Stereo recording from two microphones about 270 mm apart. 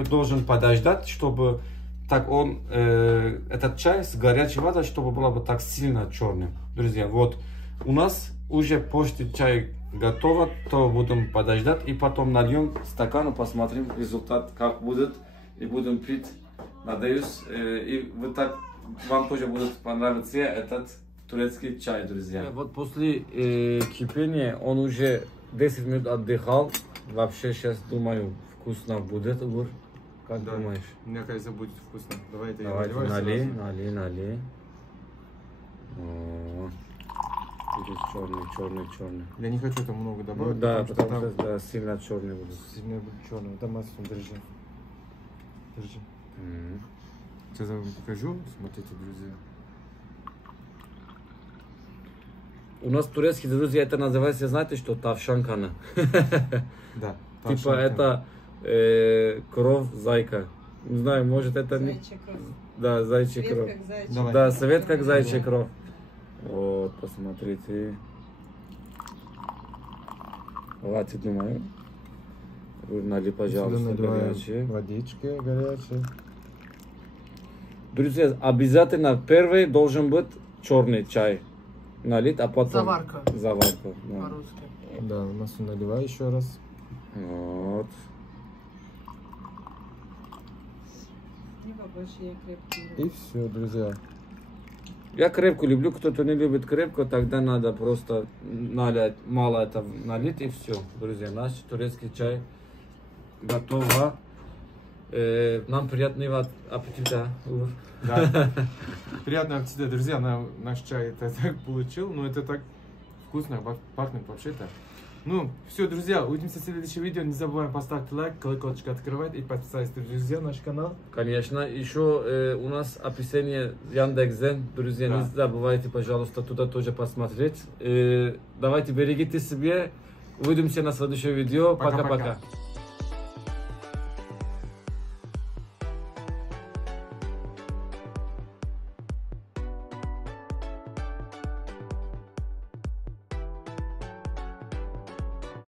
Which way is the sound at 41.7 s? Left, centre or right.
Centre.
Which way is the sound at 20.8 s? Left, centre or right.
Centre.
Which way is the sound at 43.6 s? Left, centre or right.
Centre.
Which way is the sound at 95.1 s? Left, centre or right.
Centre.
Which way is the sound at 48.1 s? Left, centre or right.
Centre.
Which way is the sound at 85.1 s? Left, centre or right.
Centre.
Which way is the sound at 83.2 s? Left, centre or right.
Centre.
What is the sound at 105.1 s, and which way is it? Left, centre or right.
A man's voice, centre.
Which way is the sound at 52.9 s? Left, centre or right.
Centre.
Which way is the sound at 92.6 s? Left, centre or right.
Centre.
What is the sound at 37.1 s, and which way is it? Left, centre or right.
A man's voice, centre.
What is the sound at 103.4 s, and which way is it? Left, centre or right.
A man's voice, centre.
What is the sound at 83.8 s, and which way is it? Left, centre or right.
Speech, centre.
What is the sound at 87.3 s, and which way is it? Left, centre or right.
Speech, left.